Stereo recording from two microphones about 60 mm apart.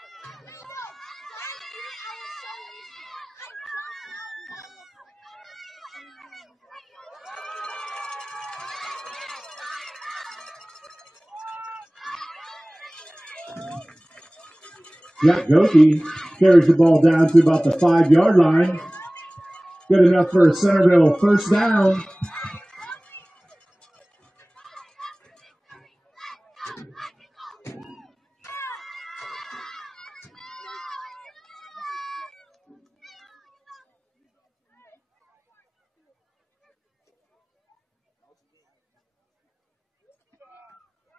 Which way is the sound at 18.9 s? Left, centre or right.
Left.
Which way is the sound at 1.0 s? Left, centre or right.
Centre.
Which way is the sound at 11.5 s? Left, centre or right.
Centre.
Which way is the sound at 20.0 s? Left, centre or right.
Centre.